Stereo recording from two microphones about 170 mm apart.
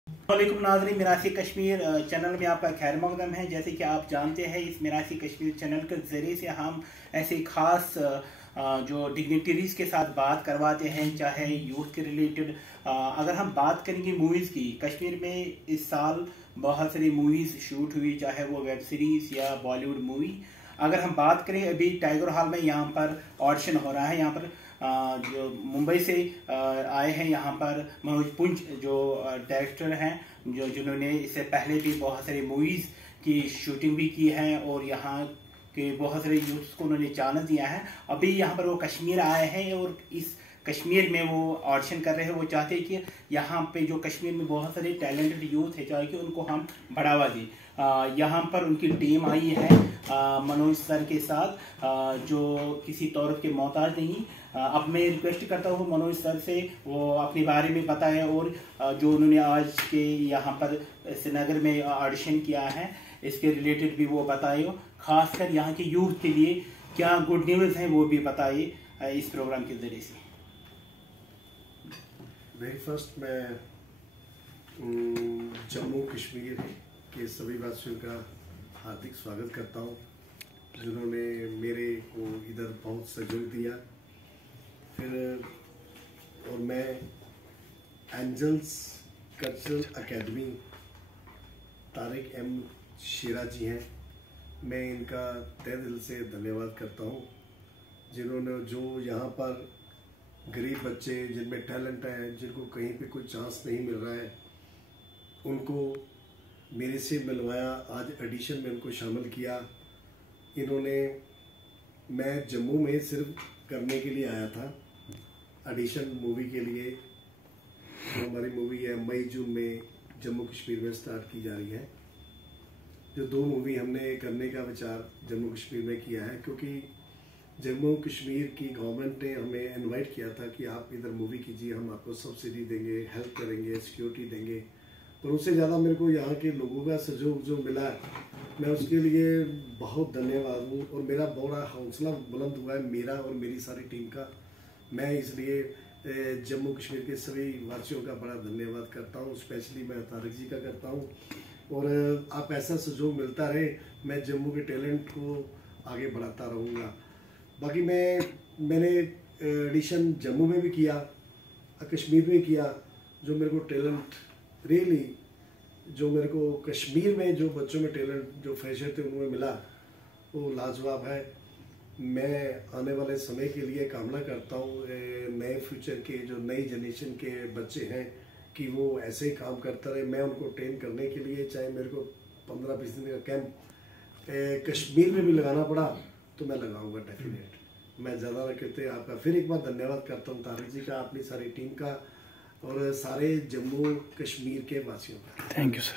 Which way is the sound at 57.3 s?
Centre (ahead or behind).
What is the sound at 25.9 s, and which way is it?
Speech, 5° right (ahead or behind).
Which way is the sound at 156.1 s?
Centre (ahead or behind).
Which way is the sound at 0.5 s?
Centre (ahead or behind).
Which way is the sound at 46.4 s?
Centre (ahead or behind).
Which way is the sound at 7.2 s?
Centre (ahead or behind).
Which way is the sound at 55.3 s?
15° right (ahead or behind).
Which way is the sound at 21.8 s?
Centre (ahead or behind).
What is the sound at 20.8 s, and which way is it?
Speech, centre (ahead or behind).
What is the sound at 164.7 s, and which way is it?
Speech, centre (ahead or behind).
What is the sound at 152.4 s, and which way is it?
Speech, centre (ahead or behind).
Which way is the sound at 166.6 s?
Centre (ahead or behind).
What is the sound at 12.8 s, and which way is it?
Speech, 15° right (ahead or behind).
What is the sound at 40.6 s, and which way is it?
Speech, centre (ahead or behind).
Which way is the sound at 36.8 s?
Centre (ahead or behind).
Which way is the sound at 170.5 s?
Centre (ahead or behind).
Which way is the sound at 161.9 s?
20° right (ahead or behind).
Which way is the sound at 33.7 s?
5° right (ahead or behind).